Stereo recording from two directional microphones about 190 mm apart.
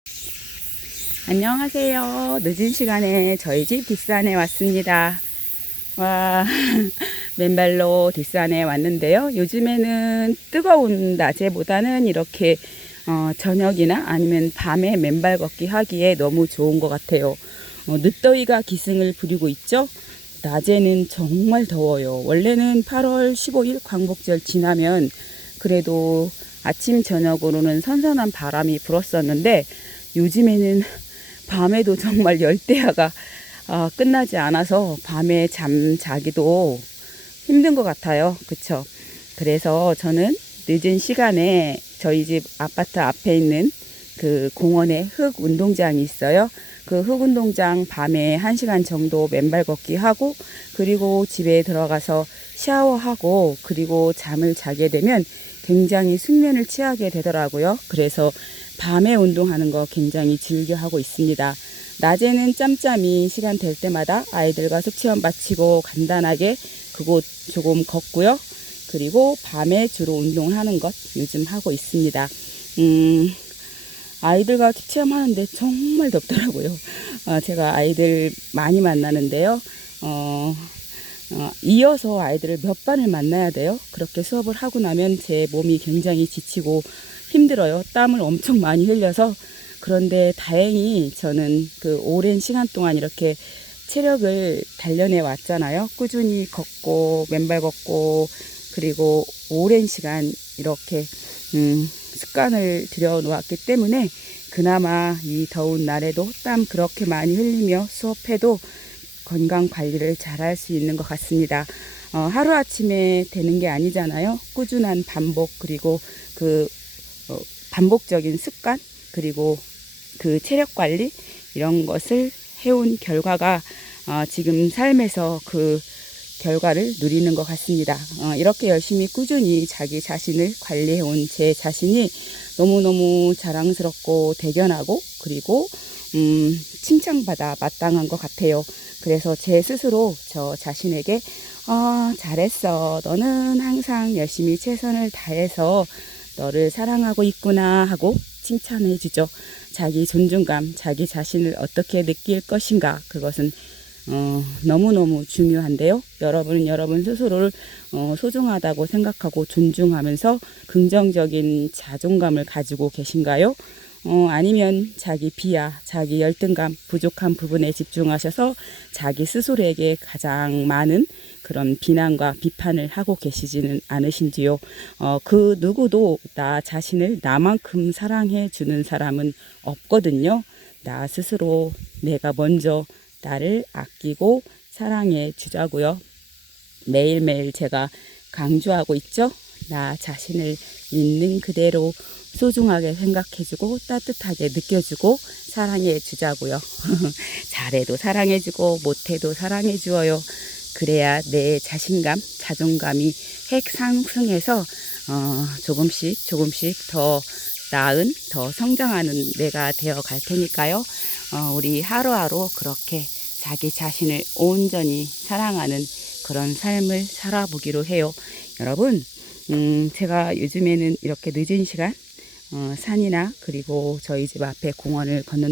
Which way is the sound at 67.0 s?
45° right (ahead or behind).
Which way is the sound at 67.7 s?
40° right (ahead or behind).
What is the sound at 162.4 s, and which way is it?
Speech, 30° right (ahead or behind).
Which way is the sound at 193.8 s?
20° right (ahead or behind).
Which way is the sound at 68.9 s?
30° right (ahead or behind).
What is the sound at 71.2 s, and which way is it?
Speech, 20° right (ahead or behind).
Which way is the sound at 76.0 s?
25° right (ahead or behind).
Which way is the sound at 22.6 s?
30° right (ahead or behind).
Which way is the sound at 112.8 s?
20° right (ahead or behind).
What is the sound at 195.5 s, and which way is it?
Speech, 20° right (ahead or behind).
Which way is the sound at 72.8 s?
35° right (ahead or behind).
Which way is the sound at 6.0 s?
10° left (ahead or behind).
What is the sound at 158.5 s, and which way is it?
Speech, 30° right (ahead or behind).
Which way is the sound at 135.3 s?
25° right (ahead or behind).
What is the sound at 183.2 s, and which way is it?
Speech, 25° right (ahead or behind).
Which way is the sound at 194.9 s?
35° right (ahead or behind).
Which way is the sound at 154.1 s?
40° right (ahead or behind).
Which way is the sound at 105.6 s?
20° right (ahead or behind).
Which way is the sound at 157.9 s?
45° right (ahead or behind).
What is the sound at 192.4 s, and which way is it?
Speech, 40° right (ahead or behind).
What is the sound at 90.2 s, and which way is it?
Speech, 30° right (ahead or behind).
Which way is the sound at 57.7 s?
30° right (ahead or behind).